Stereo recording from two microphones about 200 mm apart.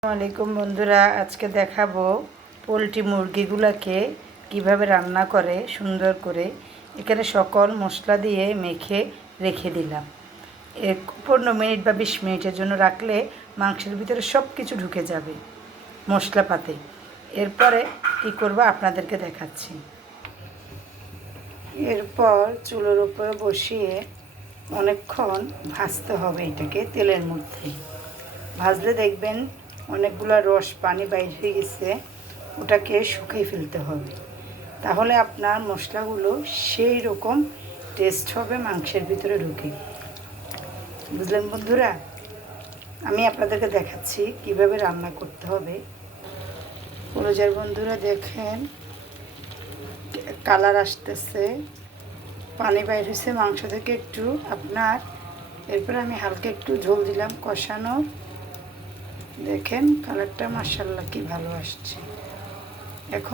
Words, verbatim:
আসসালামাইকুম বন্ধুরা, আজকে দেখাবো পোলট্রি মুরগিগুলোকে কিভাবে রান্না করে সুন্দর করে। এখানে সকল মশলা দিয়ে মেখে রেখে দিলাম। এক পনেরো মিনিট বা বিশ মিনিটের জন্য রাখলে মাংসের ভিতরে সব কিছু ঢুকে যাবে মশলাপাতে। এরপরে কী করবো আপনাদেরকে দেখাচ্ছি। এরপর চুলোর উপরে বসিয়ে অনেকক্ষণ ভাজতে হবে এটাকে তেলের মধ্যে। ভাজলে দেখবেন অনেকগুলো রস পানি বাইর হয়ে গেছে, ওটাকে শুকিয়ে ফেলতে হবে। তাহলে আপনার মশলাগুলো সেই রকম টেস্ট হবে মাংসের ভিতরে ঢুকে। বুঝলেন বন্ধুরা? আমি আপনাদেরকে দেখাচ্ছি কিভাবে রান্না করতে হবে। কলেজার বন্ধুরা দেখেন কালার আসতেছে, পানি বাইর হয়েছে মাংস থেকে একটু আপনার। এরপরে আমি হালকা একটু ঝোল দিলাম কষানো। দেখেন কালারটা মাশাআল্লাহ কি ভালো আসছে। এখন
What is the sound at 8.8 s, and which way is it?
Speech, 30° right (ahead or behind).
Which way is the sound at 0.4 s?
25° right (ahead or behind).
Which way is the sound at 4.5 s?
Centre (ahead or behind).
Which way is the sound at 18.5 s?
5° right (ahead or behind).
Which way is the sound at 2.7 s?
Centre (ahead or behind).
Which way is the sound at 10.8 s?
Centre (ahead or behind).